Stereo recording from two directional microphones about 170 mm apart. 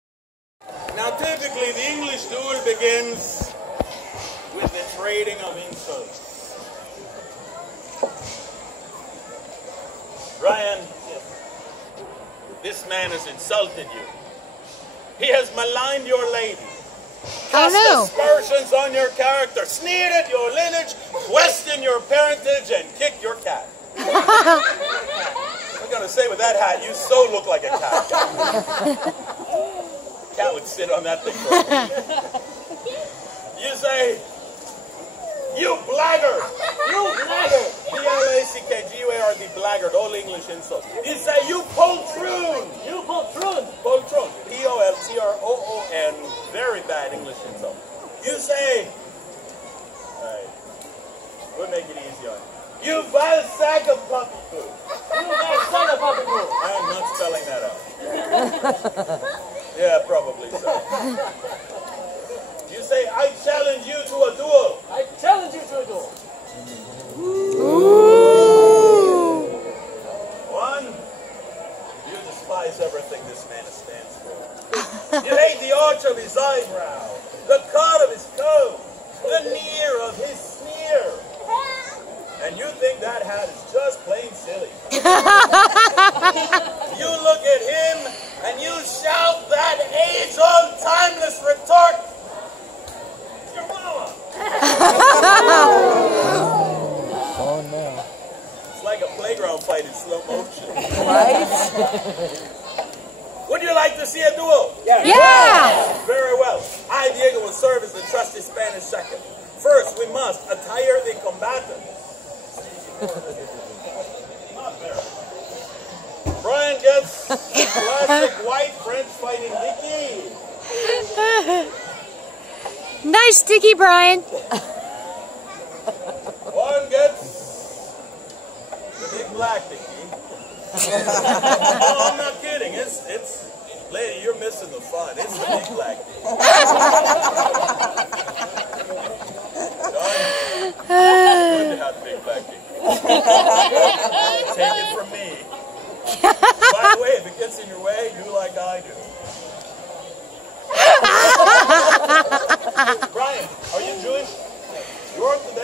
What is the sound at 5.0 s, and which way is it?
A man's voice, 10° right (ahead or behind).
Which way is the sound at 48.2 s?
15° left (ahead or behind).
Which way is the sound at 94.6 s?
5° left (ahead or behind).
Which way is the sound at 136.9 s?
20° left (ahead or behind).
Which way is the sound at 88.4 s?
20° right (ahead or behind).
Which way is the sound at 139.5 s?
20° left (ahead or behind).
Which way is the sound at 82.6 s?
15° right (ahead or behind).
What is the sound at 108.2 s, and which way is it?
Music, 15° right (ahead or behind).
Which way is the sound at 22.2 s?
Centre (ahead or behind).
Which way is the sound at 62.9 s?
15° left (ahead or behind).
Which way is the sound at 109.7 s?
10° right (ahead or behind).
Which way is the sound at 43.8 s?
10° left (ahead or behind).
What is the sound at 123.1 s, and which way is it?
Speech, 5° left (ahead or behind).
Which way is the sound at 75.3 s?
15° right (ahead or behind).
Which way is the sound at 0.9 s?
20° right (ahead or behind).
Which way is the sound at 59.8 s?
10° left (ahead or behind).